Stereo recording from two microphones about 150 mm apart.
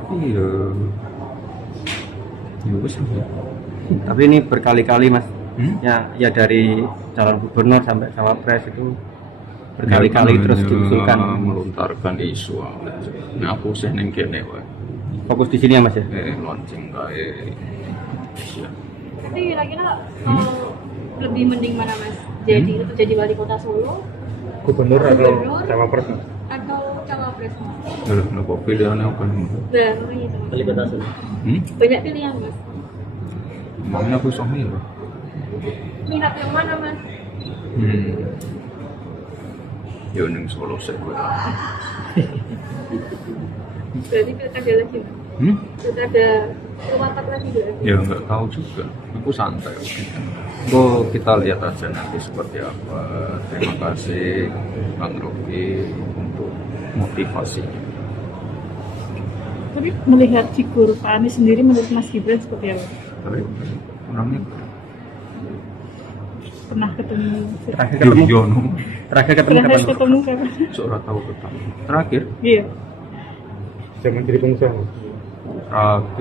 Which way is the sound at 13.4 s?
5° left (ahead or behind).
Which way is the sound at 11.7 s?
10° left (ahead or behind).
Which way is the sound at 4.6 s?
70° right (ahead or behind).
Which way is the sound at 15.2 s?
60° right (ahead or behind).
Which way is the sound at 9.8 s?
75° right (ahead or behind).